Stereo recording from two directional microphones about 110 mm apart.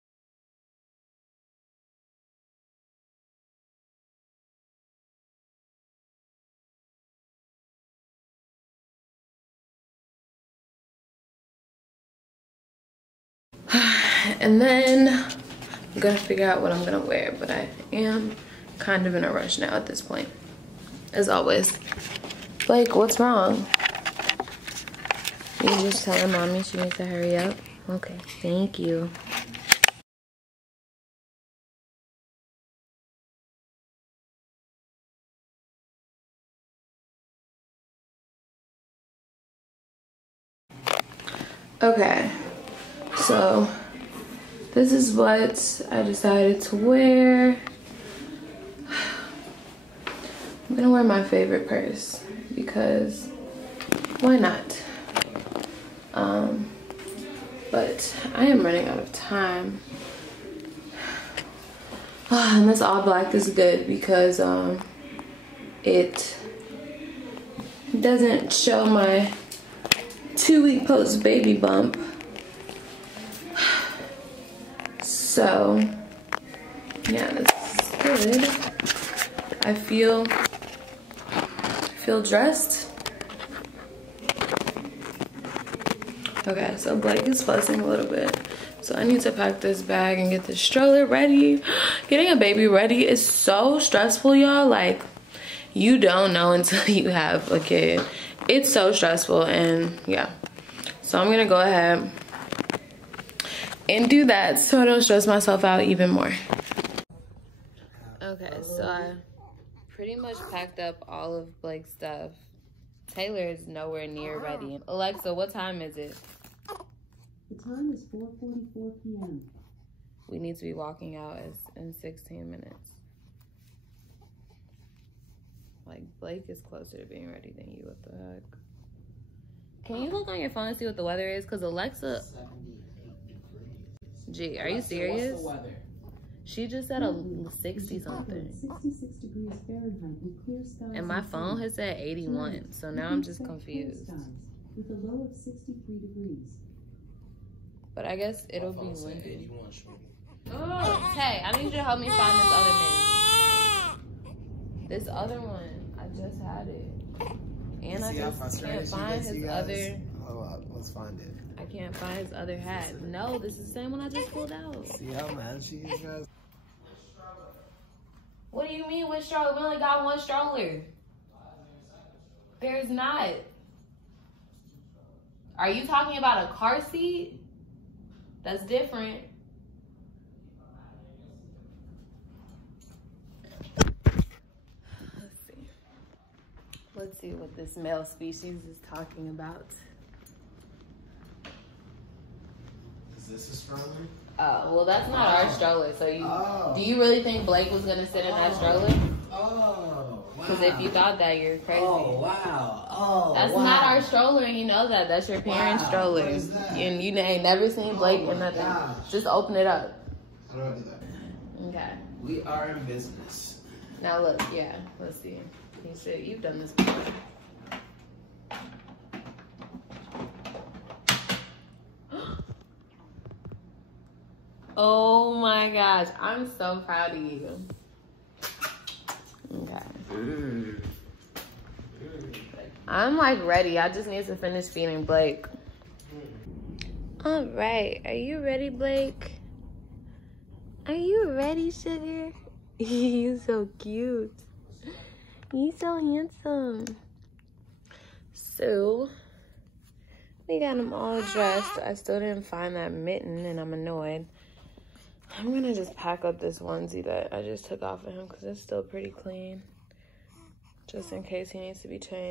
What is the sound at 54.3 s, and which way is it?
Speech, 10° right (ahead or behind).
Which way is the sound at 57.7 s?
20° right (ahead or behind).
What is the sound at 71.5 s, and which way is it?
Speech, 30° right (ahead or behind).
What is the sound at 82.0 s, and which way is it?
Speech, 15° right (ahead or behind).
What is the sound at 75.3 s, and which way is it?
Speech, 30° right (ahead or behind).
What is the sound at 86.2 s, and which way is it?
Speech, 10° right (ahead or behind).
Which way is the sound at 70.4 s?
25° right (ahead or behind).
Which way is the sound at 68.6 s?
35° right (ahead or behind).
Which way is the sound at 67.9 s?
25° right (ahead or behind).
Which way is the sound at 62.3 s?
15° right (ahead or behind).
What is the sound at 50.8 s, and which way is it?
Speech, 5° right (ahead or behind).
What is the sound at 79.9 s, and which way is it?
Speech, 10° right (ahead or behind).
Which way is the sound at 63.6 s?
40° right (ahead or behind).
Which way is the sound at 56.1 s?
10° right (ahead or behind).